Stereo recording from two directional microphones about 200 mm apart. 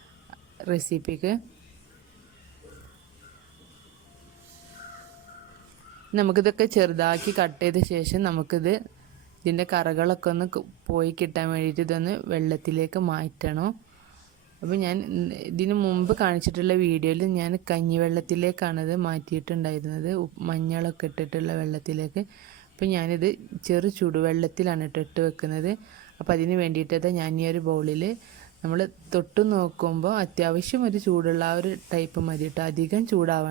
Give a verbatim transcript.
റെസിപ്പിക്ക്. നമുക്കിതൊക്കെ ചെറുതാക്കി കട്ട് ചെയ്ത ശേഷം നമുക്കിത് ഇതിൻ്റെ കറകളൊക്കെ ഒന്ന് പോയി കിട്ടാൻ വേണ്ടിയിട്ട് ഇതൊന്ന് വെള്ളത്തിലേക്ക് മാറ്റണം. അപ്പോൾ ഞാൻ ഇതിന് മുമ്പ് കാണിച്ചിട്ടുള്ള വീഡിയോയിൽ ഞാൻ കഞ്ഞിവെള്ളത്തിലേക്കാണിത് മാറ്റിയിട്ടുണ്ടായിരുന്നത്, മഞ്ഞളൊക്കെ ഇട്ടിട്ടുള്ള വെള്ളത്തിലേക്ക്. അപ്പോൾ ഞാനിത് ചെറു ചൂടുവെള്ളത്തിലാണ് ഇട്ടിട്ട് വെക്കുന്നത്. അപ്പോൾ അതിന് വേണ്ടിയിട്ടത് ഞാൻ ഈ ഒരു ബൗളിൽ നമ്മൾ തൊട്ട് നോക്കുമ്പോൾ അത്യാവശ്യം ഒരു ചൂടുള്ള ആ ഒരു ടൈപ്പ് മതി കേട്ടോ, അധികം ചൂടാവാൻ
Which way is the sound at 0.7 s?
45° right (ahead or behind).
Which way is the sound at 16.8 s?
55° right (ahead or behind).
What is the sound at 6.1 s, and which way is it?
Speech, 45° right (ahead or behind).